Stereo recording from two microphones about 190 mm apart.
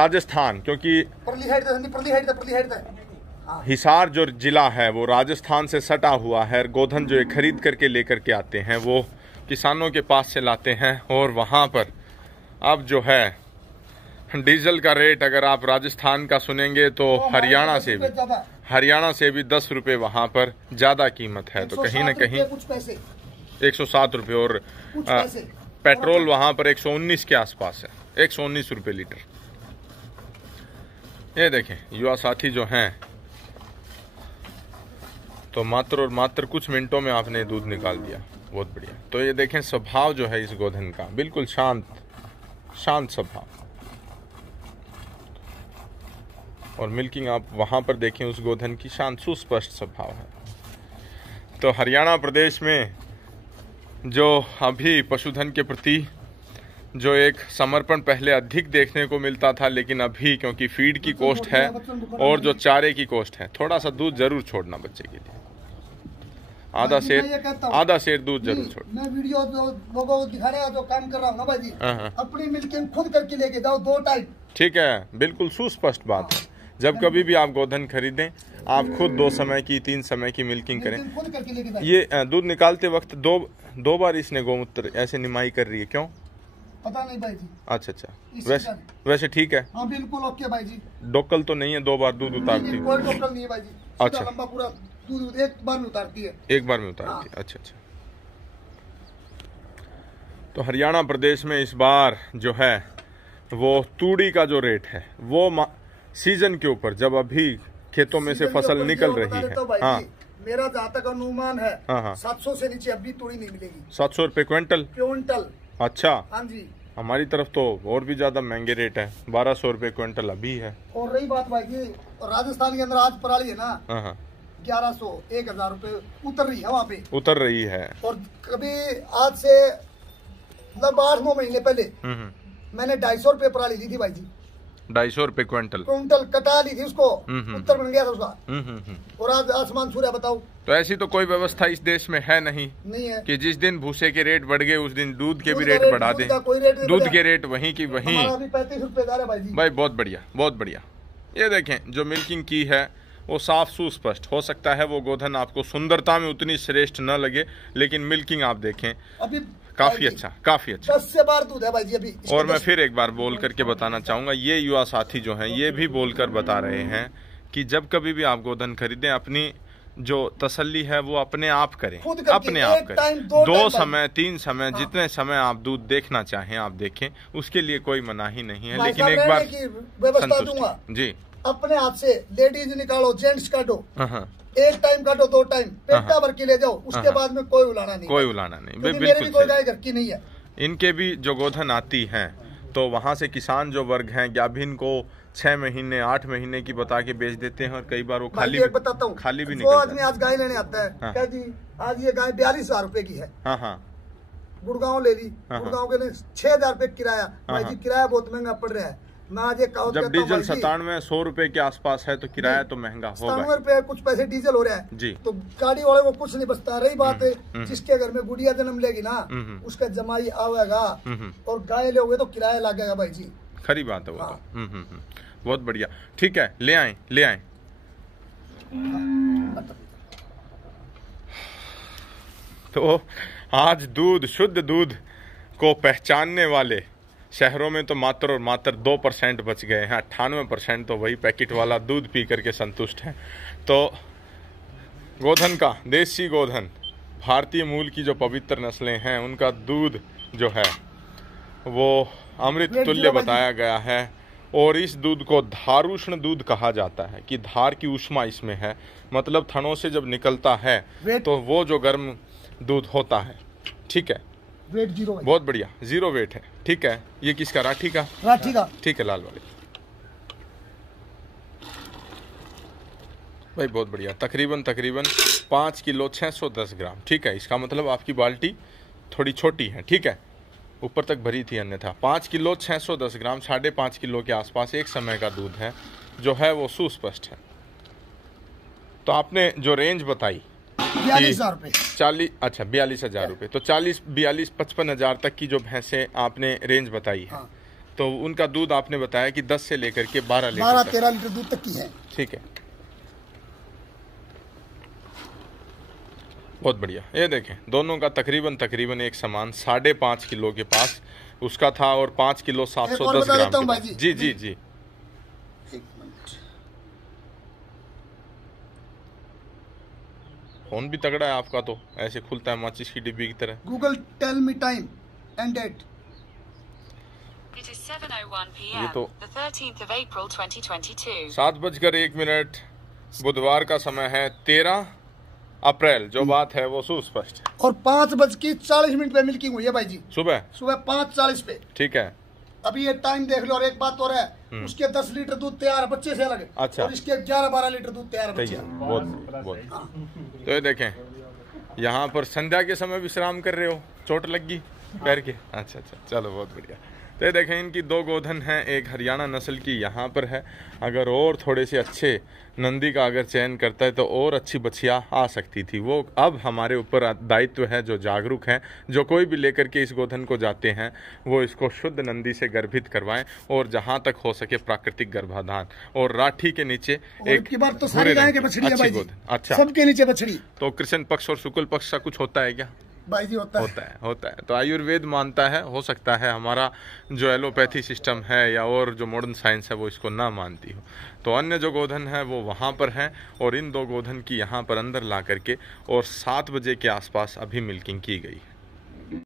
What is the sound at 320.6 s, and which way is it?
A man's voice, centre (ahead or behind).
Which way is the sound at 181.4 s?
20° left (ahead or behind).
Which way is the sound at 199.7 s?
15° left (ahead or behind).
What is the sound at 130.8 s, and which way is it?
A man's voice, 15° left (ahead or behind).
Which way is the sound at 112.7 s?
20° left (ahead or behind).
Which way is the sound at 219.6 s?
20° left (ahead or behind).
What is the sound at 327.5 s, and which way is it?
Speech, 5° left (ahead or behind).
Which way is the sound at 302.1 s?
5° left (ahead or behind).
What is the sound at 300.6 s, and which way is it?
Speech, 15° right (ahead or behind).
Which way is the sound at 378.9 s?
5° left (ahead or behind).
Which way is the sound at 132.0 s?
5° left (ahead or behind).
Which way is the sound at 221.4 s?
20° left (ahead or behind).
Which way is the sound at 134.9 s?
5° left (ahead or behind).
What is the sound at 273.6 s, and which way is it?
Speech, centre (ahead or behind).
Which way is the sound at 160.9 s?
30° left (ahead or behind).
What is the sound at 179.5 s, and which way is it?
A man's voice, 25° left (ahead or behind).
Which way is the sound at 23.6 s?
5° left (ahead or behind).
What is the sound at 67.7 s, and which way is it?
Speech, 5° left (ahead or behind).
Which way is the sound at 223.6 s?
5° left (ahead or behind).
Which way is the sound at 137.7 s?
15° left (ahead or behind).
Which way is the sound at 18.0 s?
30° left (ahead or behind).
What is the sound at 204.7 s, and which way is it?
A man's voice, 15° left (ahead or behind).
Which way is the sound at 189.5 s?
20° left (ahead or behind).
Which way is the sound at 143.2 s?
10° left (ahead or behind).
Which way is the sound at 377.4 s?
65° left (ahead or behind).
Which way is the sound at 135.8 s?
15° left (ahead or behind).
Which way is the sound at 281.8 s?
Centre (ahead or behind).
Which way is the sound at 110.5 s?
15° left (ahead or behind).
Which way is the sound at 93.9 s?
5° left (ahead or behind).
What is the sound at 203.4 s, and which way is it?
Speech, 5° right (ahead or behind).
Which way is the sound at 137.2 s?
5° left (ahead or behind).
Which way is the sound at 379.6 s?
45° left (ahead or behind).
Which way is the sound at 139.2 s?
20° left (ahead or behind).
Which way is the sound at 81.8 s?
15° left (ahead or behind).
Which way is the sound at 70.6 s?
25° left (ahead or behind).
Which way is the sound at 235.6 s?
Centre (ahead or behind).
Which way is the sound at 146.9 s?
5° left (ahead or behind).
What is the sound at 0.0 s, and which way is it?
Speech, 5° right (ahead or behind).